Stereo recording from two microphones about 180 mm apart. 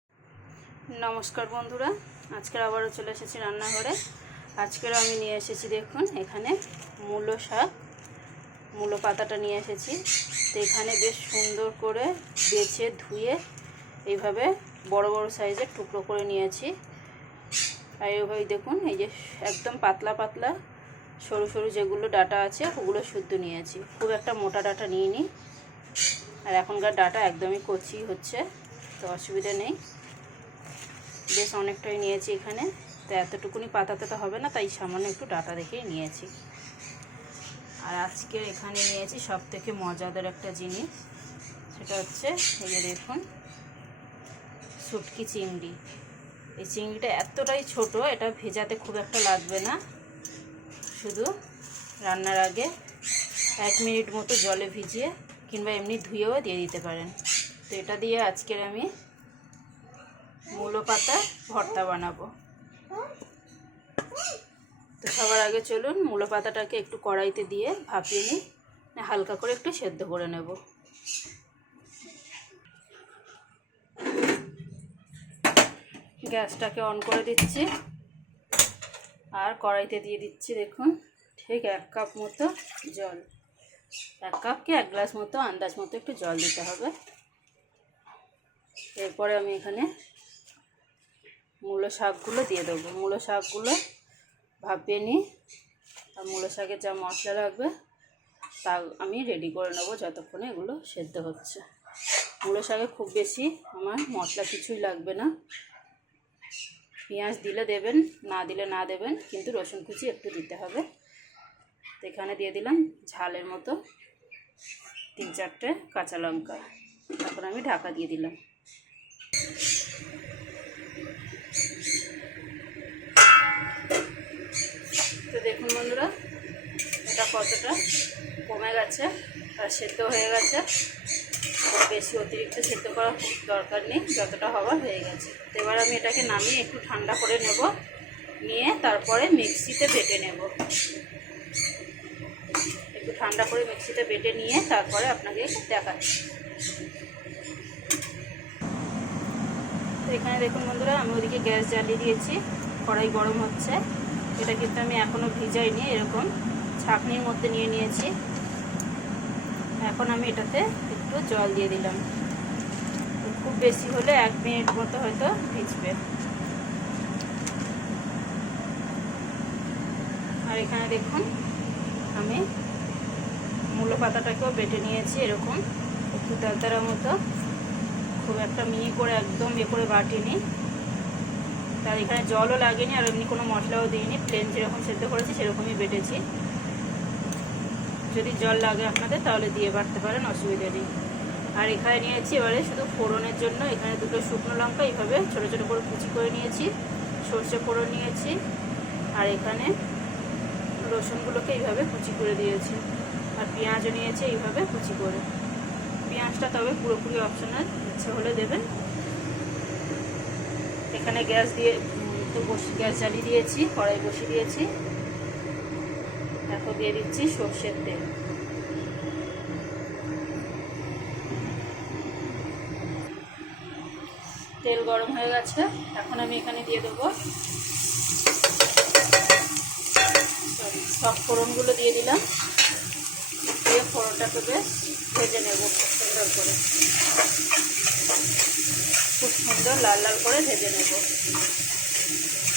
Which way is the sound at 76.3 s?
Centre (ahead or behind).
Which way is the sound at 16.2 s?
5° right (ahead or behind).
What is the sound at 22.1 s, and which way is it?
A woman's voice, 5° right (ahead or behind).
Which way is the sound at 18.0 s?
5° right (ahead or behind).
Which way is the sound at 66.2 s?
Centre (ahead or behind).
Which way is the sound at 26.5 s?
10° right (ahead or behind).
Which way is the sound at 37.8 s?
10° right (ahead or behind).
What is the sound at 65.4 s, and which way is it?
Speech, centre (ahead or behind).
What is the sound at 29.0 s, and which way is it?
Speech, 25° right (ahead or behind).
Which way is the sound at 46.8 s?
10° right (ahead or behind).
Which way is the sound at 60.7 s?
15° right (ahead or behind).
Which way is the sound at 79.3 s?
Centre (ahead or behind).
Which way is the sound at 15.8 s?
20° right (ahead or behind).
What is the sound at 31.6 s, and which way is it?
A woman's voice, 5° right (ahead or behind).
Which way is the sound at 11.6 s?
5° right (ahead or behind).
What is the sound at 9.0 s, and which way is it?
Speech, 10° right (ahead or behind).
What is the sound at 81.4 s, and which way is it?
Speech, 5° right (ahead or behind).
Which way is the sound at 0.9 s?
10° right (ahead or behind).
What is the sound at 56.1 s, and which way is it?
Speech, 5° right (ahead or behind).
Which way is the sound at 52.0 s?
10° right (ahead or behind).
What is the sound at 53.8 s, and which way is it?
Speech, 5° right (ahead or behind).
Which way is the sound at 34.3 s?
5° right (ahead or behind).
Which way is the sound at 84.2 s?
5° right (ahead or behind).